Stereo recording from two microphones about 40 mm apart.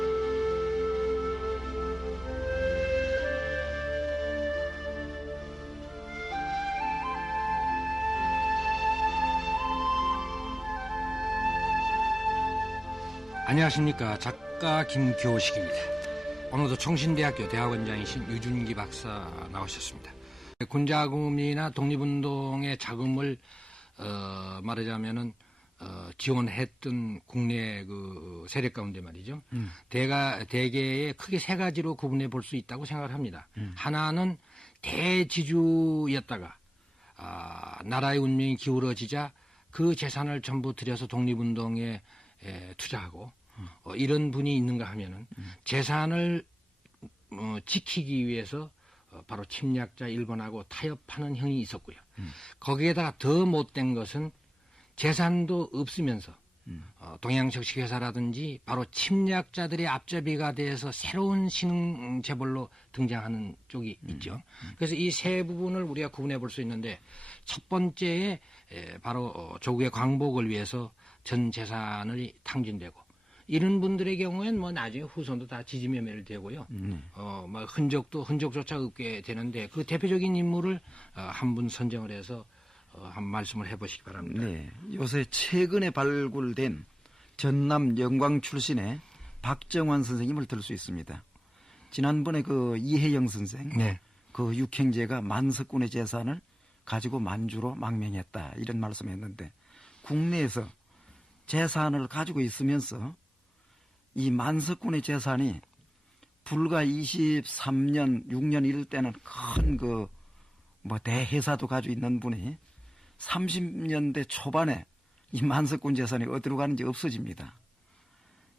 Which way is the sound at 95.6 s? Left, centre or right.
Centre.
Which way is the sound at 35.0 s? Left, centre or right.
Centre.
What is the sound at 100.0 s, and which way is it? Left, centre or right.
Speech, left.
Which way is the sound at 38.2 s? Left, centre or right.
Left.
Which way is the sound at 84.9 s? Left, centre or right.
Centre.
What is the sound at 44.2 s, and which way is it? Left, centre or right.
Speech, left.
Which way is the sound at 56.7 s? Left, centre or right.
Centre.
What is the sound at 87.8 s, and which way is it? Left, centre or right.
Speech, left.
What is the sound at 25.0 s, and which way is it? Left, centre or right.
Speech, left.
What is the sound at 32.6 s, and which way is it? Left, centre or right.
Speech, centre.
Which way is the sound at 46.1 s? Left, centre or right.
Left.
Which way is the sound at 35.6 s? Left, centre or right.
Centre.